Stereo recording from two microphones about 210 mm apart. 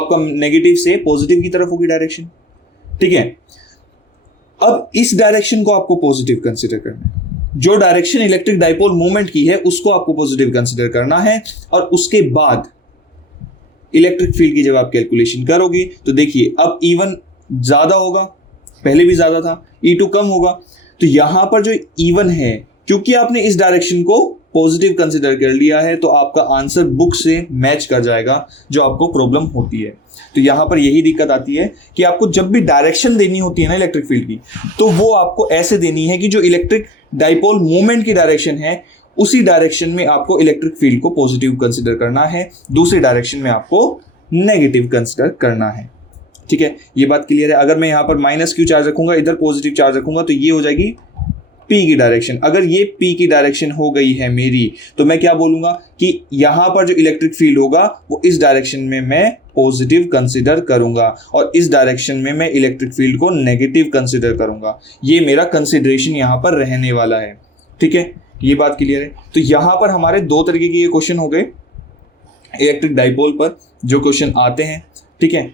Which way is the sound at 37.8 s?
60° left (ahead or behind).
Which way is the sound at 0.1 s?
55° left (ahead or behind).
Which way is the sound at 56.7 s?
60° left (ahead or behind).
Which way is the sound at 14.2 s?
55° left (ahead or behind).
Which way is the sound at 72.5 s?
60° left (ahead or behind).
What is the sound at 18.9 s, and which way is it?
Speech, 55° left (ahead or behind).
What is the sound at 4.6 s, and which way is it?
Speech, 55° left (ahead or behind).